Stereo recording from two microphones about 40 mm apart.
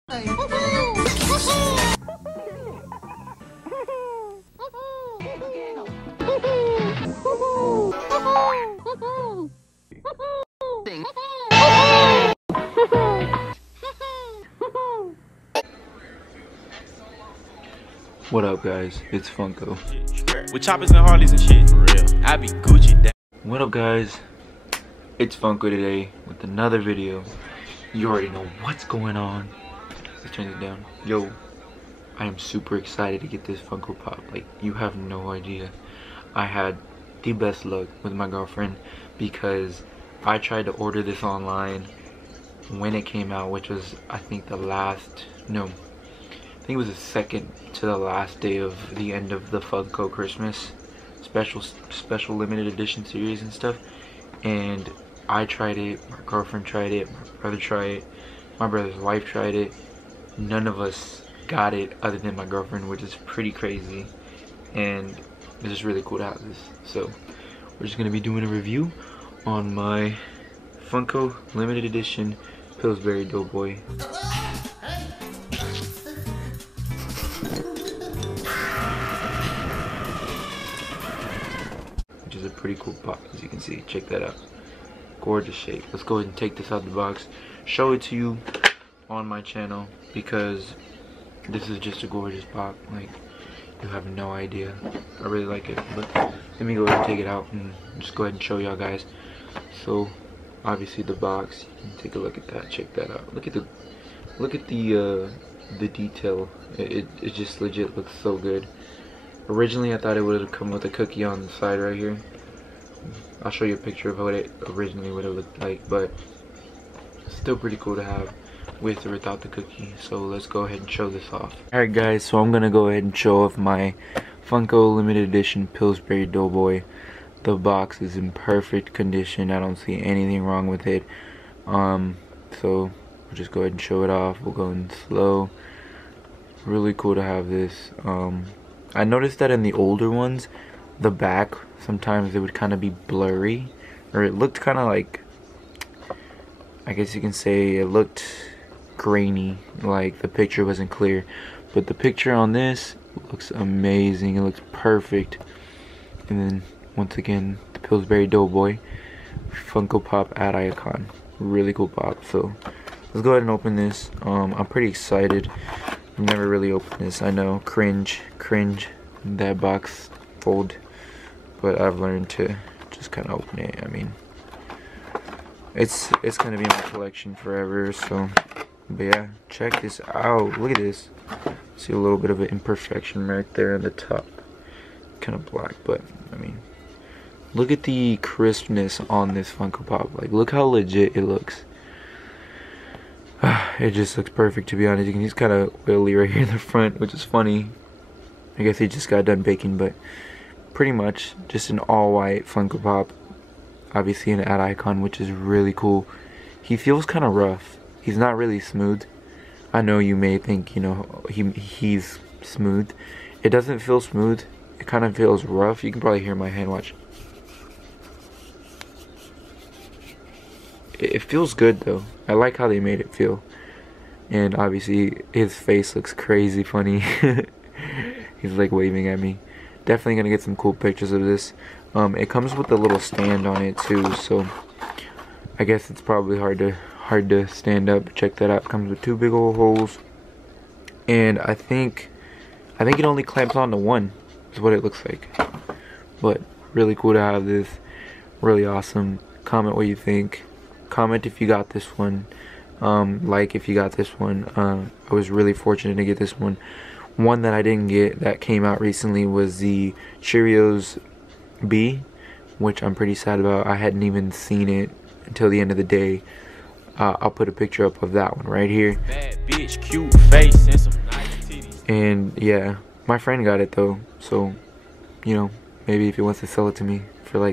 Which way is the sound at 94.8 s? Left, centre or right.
Centre.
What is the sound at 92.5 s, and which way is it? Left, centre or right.
Speech, centre.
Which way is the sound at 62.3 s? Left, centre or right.
Centre.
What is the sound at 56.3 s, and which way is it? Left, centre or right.
Speech, centre.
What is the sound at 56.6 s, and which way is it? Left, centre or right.
Speech, centre.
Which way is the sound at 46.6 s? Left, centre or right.
Centre.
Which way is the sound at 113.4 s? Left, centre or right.
Centre.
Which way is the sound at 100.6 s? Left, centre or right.
Centre.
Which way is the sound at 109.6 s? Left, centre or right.
Centre.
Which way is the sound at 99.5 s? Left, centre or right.
Centre.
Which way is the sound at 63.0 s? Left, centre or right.
Centre.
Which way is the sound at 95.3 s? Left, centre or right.
Centre.